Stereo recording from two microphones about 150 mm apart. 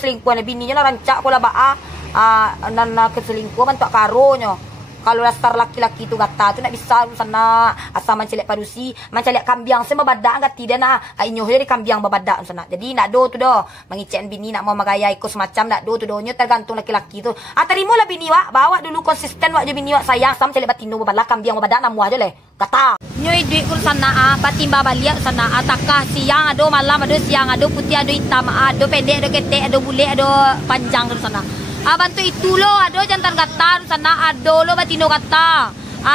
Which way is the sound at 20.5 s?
15° left (ahead or behind).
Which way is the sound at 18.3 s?
5° left (ahead or behind).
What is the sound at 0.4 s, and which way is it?
A woman's voice, centre (ahead or behind).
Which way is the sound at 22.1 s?
15° left (ahead or behind).